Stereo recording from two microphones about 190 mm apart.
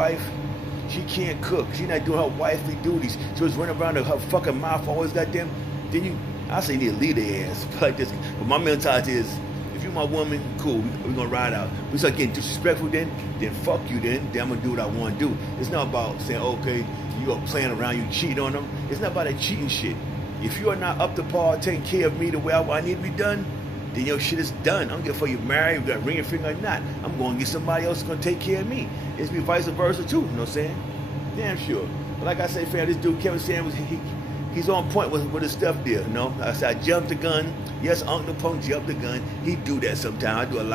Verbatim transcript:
wife, she can't cook. She's not doing her wifely duties. She was running around her fucking mouth always goddamn. Then you, I say you need to leave their ass like this. But my mentality is, if you're my woman, cool, we're gonna ride out. We start getting disrespectful then, then fuck you then, then I'm gonna do what I wanna do. It's not about saying, okay, you are playing around, you cheat on them. It's not about that cheating shit. If you are not up to par, taking care of me the way I, I need to be done, then your shit is done. I don't give a fuck you married, you got a ring finger or not. I'm going to get somebody else that's going to take care of me. It's be vice versa too, you know what I'm saying? Damn sure. But like I say, fam, this dude, Kevin Samuels, he, he's on point with, with his stuff there, you know? I said, I jumped the gun. Yes, Uncle Punk jumped the gun. He do that sometimes. I do a lot.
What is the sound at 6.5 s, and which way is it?
A man's voice, 20° left (ahead or behind).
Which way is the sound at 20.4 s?
20° left (ahead or behind).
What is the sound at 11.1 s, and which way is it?
A man's voice, 20° left (ahead or behind).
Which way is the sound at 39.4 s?
15° left (ahead or behind).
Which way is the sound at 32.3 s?
20° left (ahead or behind).